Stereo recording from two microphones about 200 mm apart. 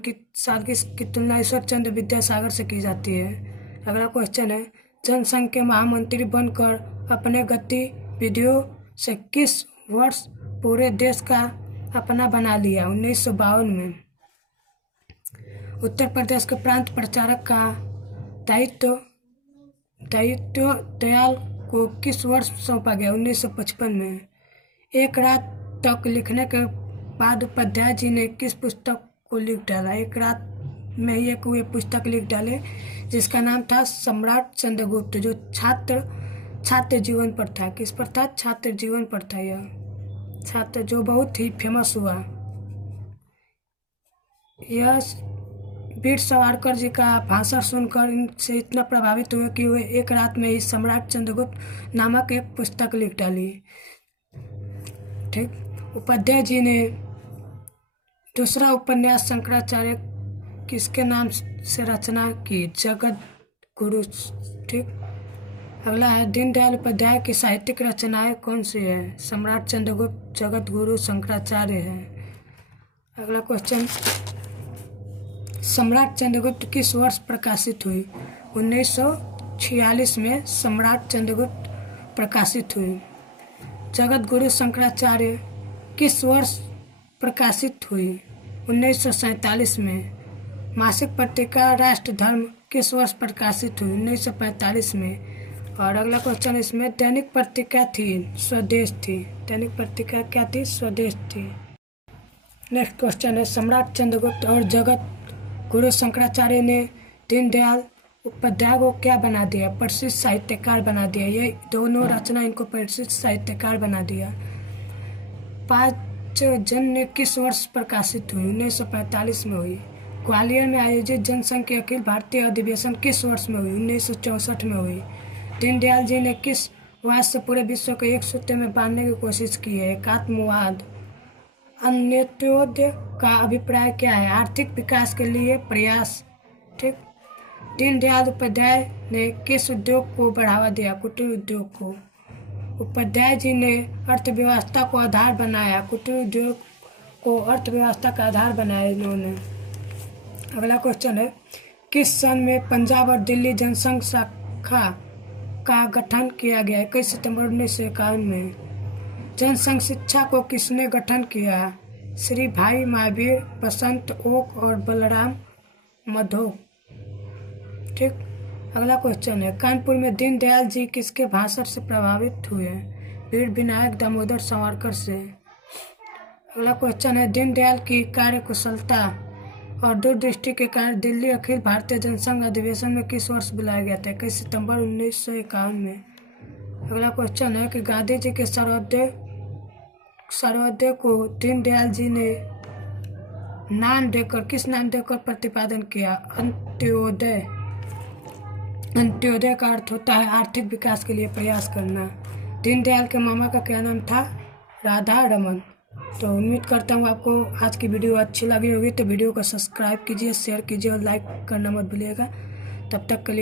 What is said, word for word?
की साल की, की तुलना ईश्वर चंद्र विद्यासागर से की जाती है। अगला क्वेश्चन है, जनसंघ के महामंत्री बनकर अपने गतिविधियों से किस वर्ष पूरे देश का अपना बना लिया? उन्नीस सौ बावन में। उत्तर प्रदेश के प्रांत प्रचारक का दायित्व दायित्व दयाल को किस वर्ष सौंपा गया? उन्नीस सौ पचपन में। एक रात तक लिखने के बाद उपाध्याय जी ने किस पुस्तक को लिख डाला? एक रात में ही एक हुए पुस्तक लिख डाले जिसका नाम था सम्राट चंद्रगुप्त, जो छात्र छात्र जीवन पर था। किस पर था? छात्र जीवन पर था यह छात्र, जो बहुत ही फेमस हुआ। यह वीर सावरकर जी का भाषण सुनकर इनसे इतना प्रभावित हुए कि वे एक रात में ही सम्राट चंद्रगुप्त नामक एक पुस्तक लिख डाली। ठीक। उपाध्याय जी ने दूसरा उपन्यास शंकराचार्य किसके नाम से रचना की? जगत गुरु। ठीक। अगला है, दीनदयाल उपाध्याय की साहित्यिक रचनाएं कौन सी है? सम्राट चंद्रगुप्त, जगत गुरु, शंकराचार्य है। अगला क्वेश्चन, सम्राट चंद्रगुप्त किस वर्ष प्रकाशित हुई? उन्नीस सौ छियालीस में सम्राट चंद्रगुप्त प्रकाशित हुई। जगत गुरु शंकराचार्य किस वर्ष प्रकाशित हुई? उन्नीस सौ सैंतालीस में। मासिक पत्रिका राष्ट्र धर्म किस वर्ष प्रकाशित हुई? उन्नीस सौ पैंतालीस में। और अगला क्वेश्चन इसमें, दैनिक पत्रिका थी स्वदेश थी। दैनिक पत्रिका क्या थी? स्वदेश थी। नेक्स्ट क्वेश्चन है, सम्राट चंद्रगुप्त और जगत गुरु शंकराचार्य ने दीनदयाल उपाध्याय को क्या बना दिया? प्रसिद्ध साहित्यकार बना दिया। ये दोनों रचना इनको प्रसिद्ध साहित्यकार बना दिया। पांचजन्य किस वर्ष प्रकाशित हुई? उन्नीस सौ पैंतालीस में हुई। ग्वालियर में आयोजित जनसंघ की अखिल भारतीय अधिवेशन किस वर्ष में हुई? उन्नीस सौ चौंसठ में हुई। दीनदयाल जी ने किस वाद से पूरे विश्व को एक सूत्र में बांधने की कोशिश की है? एकात्मवाद। अन्योदय का अभिप्राय क्या है? आर्थिक विकास के लिए प्रयास। ठीक। दीनदयाल उपाध्याय ने किस उद्योग को बढ़ावा दिया? कुटीर उद्योग को। उपाध्याय जी ने अर्थव्यवस्था को आधार बनाया। कुटीर उद्योग को अर्थव्यवस्था का आधार बनाया इन्होंने। अगला क्वेश्चन है, किस सन में पंजाब और दिल्ली जनसंघ शाखा का गठन किया गया? इक्कीस सितंबर उन्नीस सौ इक्यावन में। जनसंघ शिक्षा को किसने गठन किया? श्री भाई महावीर, बसंत ओक और बलराम माधोक। ठीक। अगला क्वेश्चन है, कानपुर में दीनदयाल जी किसके भाषण से प्रभावित हुए? वीर विनायक दामोदर सावरकर से। अगला क्वेश्चन है, दीनदयाल की कार्यकुशलता और दूरदृष्टि के कारण दिल्ली अखिल भारतीय जनसंघ अधिवेशन में किस वर्ष बुलाया गया था? इक्कीस सितंबर उन्नीस सौ इक्यावन में। अगला क्वेश्चन है कि गांधी जी के सर्वोदय सर्वोदय को दीनदयाल जी ने नाम देकर किस नाम देकर प्रतिपादन किया? अंत्योदय। अंत्योदय का अर्थ होता है आर्थिक विकास के लिए प्रयास करना। दीनदयाल के मामा का क्या नाम था? राधा रमन। तो उम्मीद करता हूँ आपको आज की वीडियो अच्छी लगी होगी। तो वीडियो को सब्सक्राइब कीजिए, शेयर कीजिए और लाइक करना मत भूलिएगा। तब तक के लिए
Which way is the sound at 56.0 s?
50° left (ahead or behind).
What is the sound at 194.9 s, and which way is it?
Speech, 55° left (ahead or behind).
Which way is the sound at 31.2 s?
55° left (ahead or behind).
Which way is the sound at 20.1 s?
50° left (ahead or behind).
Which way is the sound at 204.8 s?
45° left (ahead or behind).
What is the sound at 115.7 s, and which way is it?
A woman's voice, 50° left (ahead or behind).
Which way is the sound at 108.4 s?
50° left (ahead or behind).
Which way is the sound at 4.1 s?
50° left (ahead or behind).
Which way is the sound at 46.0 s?
50° left (ahead or behind).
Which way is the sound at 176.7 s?
50° left (ahead or behind).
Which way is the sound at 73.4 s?
50° left (ahead or behind).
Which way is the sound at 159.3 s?
45° left (ahead or behind).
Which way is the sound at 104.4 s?
45° left (ahead or behind).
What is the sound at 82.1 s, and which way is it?
A woman's voice, 50° left (ahead or behind).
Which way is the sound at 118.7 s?
50° left (ahead or behind).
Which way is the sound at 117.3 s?
50° left (ahead or behind).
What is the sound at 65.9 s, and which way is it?
A woman's voice, 50° left (ahead or behind).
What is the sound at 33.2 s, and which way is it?
Speech, 50° left (ahead or behind).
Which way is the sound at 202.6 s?
50° left (ahead or behind).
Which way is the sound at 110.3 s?
50° left (ahead or behind).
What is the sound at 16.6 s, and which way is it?
Speech, 50° left (ahead or behind).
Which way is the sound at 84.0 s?
55° left (ahead or behind).